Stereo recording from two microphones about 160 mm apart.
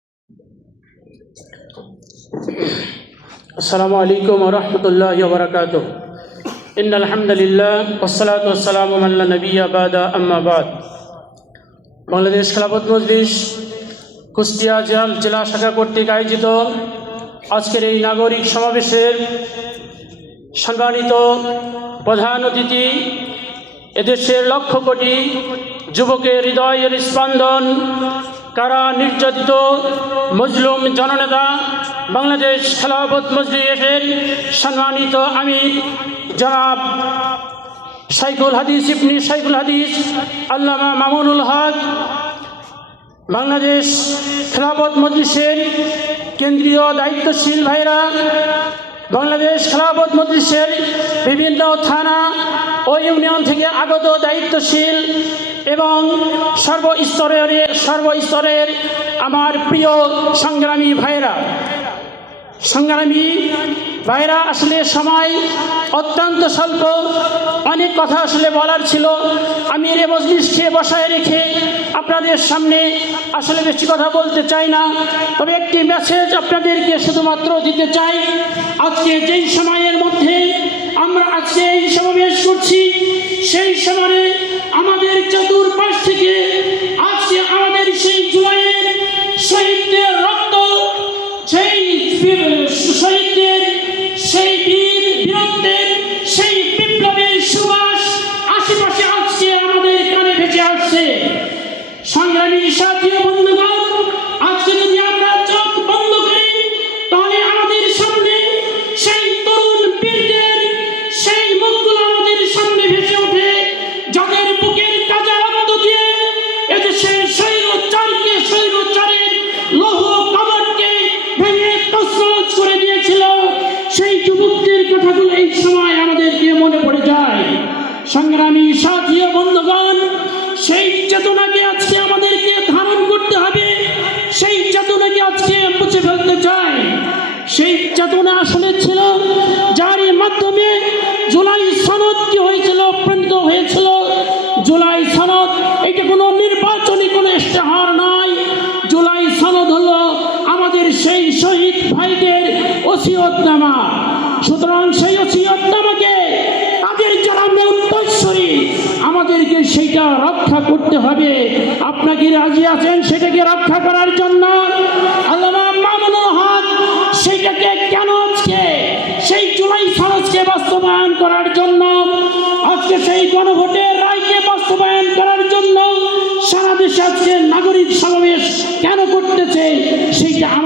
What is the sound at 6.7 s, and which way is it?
A man's voice, 15° left (ahead or behind).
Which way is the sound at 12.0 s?
20° left (ahead or behind).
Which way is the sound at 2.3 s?
20° left (ahead or behind).